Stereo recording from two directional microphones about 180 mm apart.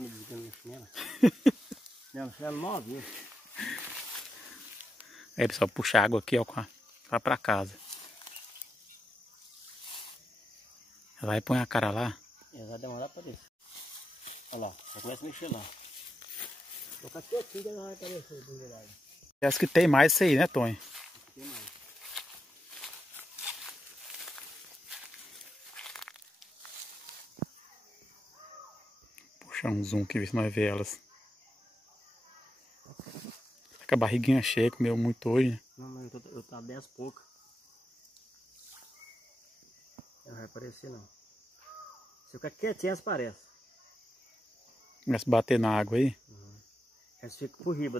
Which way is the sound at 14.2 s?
40° left (ahead or behind).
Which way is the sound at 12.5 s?
50° left (ahead or behind).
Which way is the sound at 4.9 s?
Centre (ahead or behind).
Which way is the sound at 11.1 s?
Centre (ahead or behind).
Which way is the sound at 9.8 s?
30° left (ahead or behind).